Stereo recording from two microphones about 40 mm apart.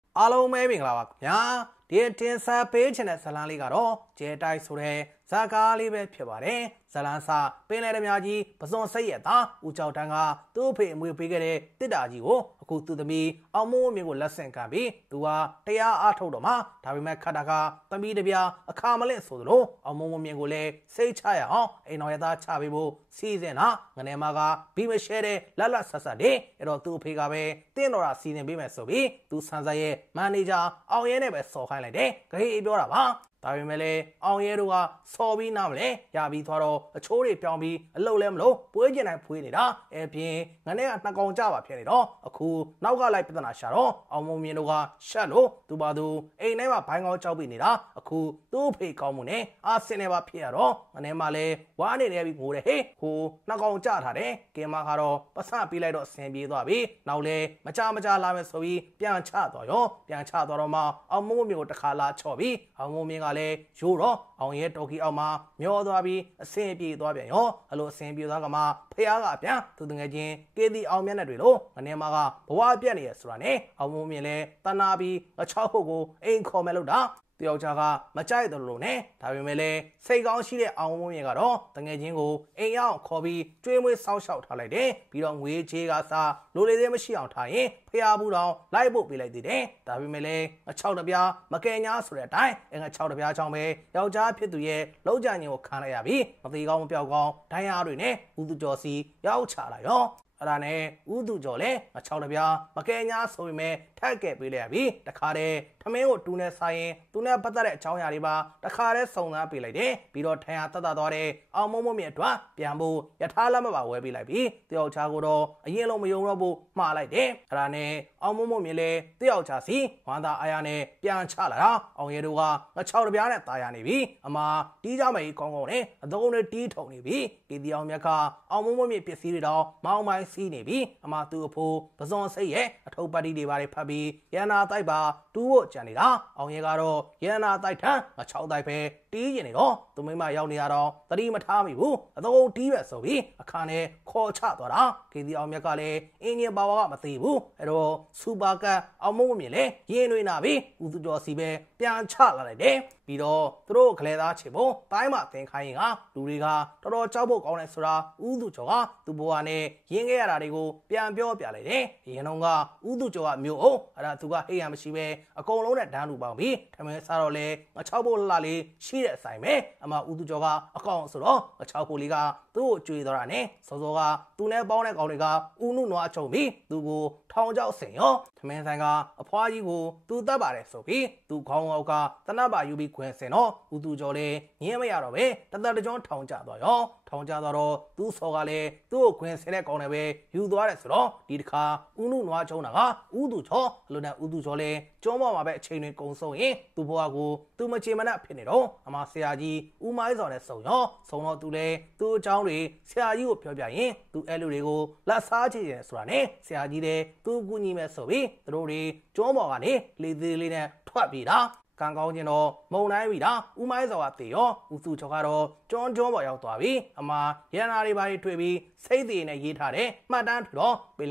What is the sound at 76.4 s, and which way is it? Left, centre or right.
Speech, left.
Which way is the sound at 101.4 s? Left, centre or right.
Centre.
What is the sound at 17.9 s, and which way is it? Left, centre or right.
Speech, centre.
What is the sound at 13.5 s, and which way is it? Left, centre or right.
A man's voice, left.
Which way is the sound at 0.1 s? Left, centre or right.
Centre.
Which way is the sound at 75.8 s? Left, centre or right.
Centre.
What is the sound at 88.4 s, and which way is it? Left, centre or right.
Speech, centre.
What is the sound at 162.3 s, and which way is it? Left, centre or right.
Speech, centre.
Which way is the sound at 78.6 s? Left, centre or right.
Centre.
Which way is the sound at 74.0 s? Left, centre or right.
Centre.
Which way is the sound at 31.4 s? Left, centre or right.
Left.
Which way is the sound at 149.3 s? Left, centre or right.
Centre.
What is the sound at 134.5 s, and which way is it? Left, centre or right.
A man's voice, centre.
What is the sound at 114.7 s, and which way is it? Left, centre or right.
Speech, centre.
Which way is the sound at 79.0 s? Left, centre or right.
Centre.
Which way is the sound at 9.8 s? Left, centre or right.
Centre.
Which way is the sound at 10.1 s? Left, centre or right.
Left.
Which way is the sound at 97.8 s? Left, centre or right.
Centre.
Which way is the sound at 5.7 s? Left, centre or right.
Centre.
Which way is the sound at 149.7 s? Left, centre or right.
Centre.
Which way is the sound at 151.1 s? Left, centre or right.
Centre.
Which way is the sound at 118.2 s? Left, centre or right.
Centre.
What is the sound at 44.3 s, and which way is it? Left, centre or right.
Speech, centre.